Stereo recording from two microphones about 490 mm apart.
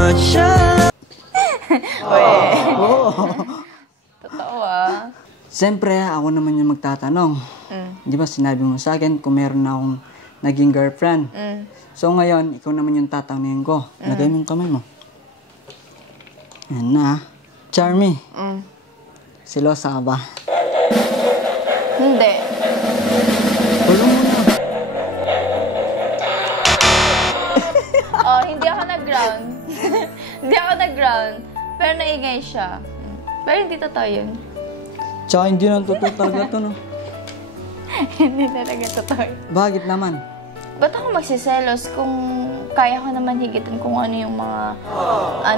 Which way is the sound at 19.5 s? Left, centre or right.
Left.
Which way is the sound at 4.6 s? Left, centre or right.
Right.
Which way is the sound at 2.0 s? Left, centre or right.
Centre.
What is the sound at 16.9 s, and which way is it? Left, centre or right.
Speech, left.